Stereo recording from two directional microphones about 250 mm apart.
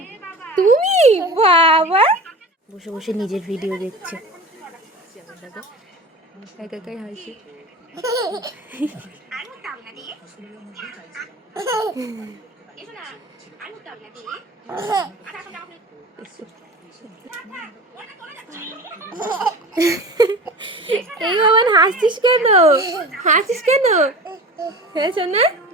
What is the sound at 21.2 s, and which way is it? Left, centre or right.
A woman's voice, centre.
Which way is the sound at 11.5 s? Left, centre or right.
Centre.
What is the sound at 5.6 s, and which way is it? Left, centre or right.
Speech, centre.